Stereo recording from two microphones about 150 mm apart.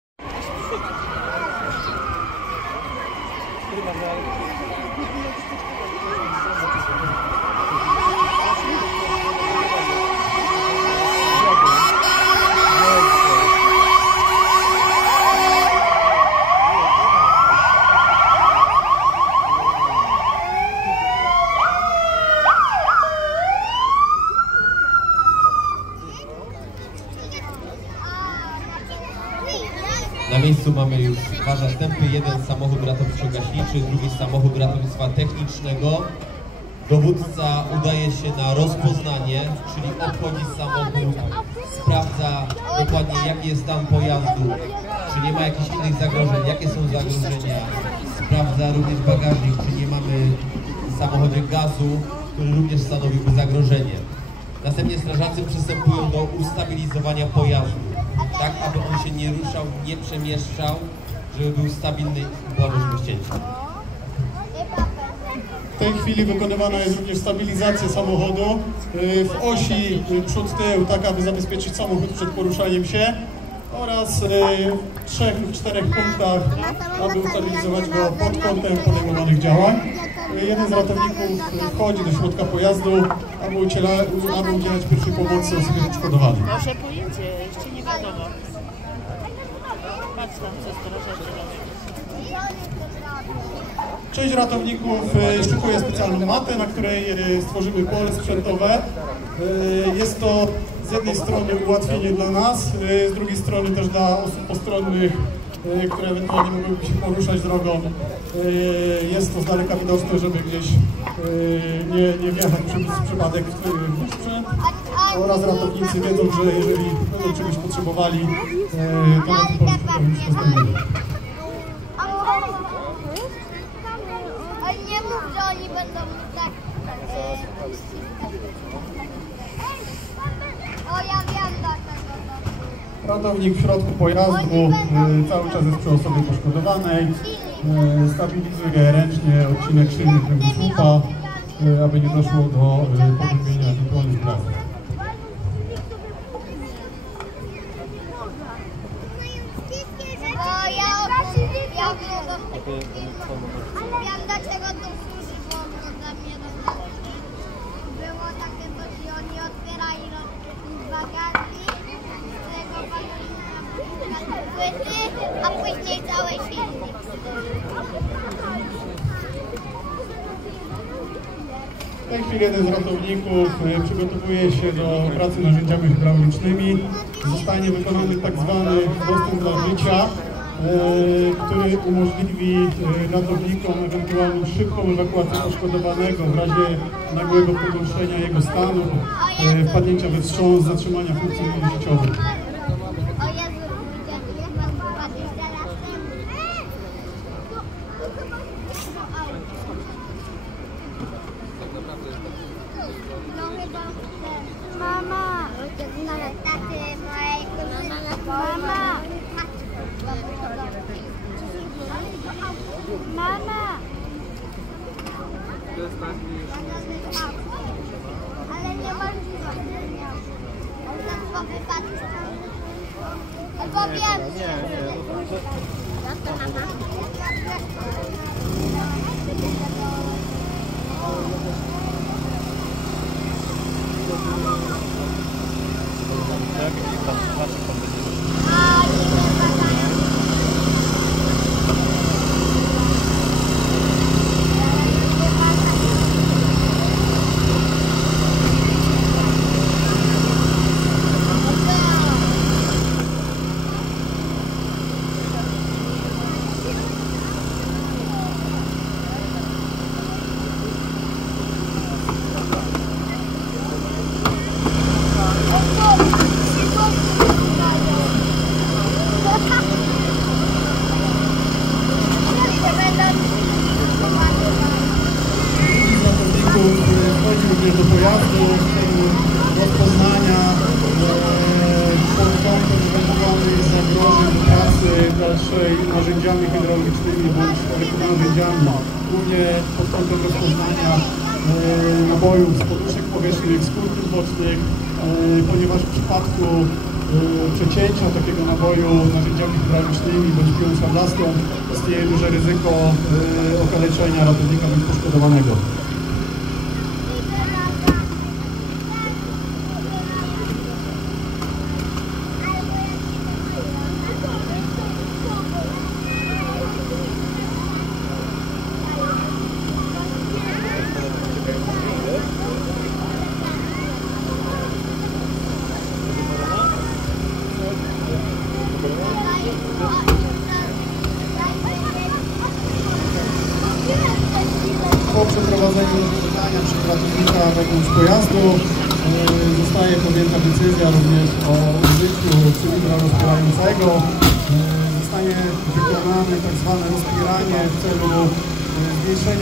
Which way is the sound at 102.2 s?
40° left (ahead or behind).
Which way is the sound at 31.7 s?
65° left (ahead or behind).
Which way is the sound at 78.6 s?
50° left (ahead or behind).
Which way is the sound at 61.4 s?
55° left (ahead or behind).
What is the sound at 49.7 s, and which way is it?
Music, 70° left (ahead or behind).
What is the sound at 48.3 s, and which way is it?
Speech, 65° left (ahead or behind).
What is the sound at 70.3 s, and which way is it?
A woman's voice, 50° left (ahead or behind).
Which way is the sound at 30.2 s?
75° left (ahead or behind).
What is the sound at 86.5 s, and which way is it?
Speech, 55° left (ahead or behind).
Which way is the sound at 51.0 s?
70° left (ahead or behind).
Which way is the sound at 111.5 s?
45° left (ahead or behind).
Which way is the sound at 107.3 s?
40° left (ahead or behind).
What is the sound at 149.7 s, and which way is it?
Children playing, 50° left (ahead or behind).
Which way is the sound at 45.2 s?
60° left (ahead or behind).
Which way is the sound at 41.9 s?
60° left (ahead or behind).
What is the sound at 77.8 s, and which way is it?
Speech, 20° left (ahead or behind).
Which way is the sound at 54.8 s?
65° left (ahead or behind).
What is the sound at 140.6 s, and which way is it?
Speech, 60° left (ahead or behind).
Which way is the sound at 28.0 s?
25° right (ahead or behind).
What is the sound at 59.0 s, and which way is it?
Speech, 50° left (ahead or behind).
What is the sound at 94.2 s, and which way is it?
A man's voice, 50° left (ahead or behind).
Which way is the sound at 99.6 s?
45° left (ahead or behind).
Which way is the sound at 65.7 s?
60° left (ahead or behind).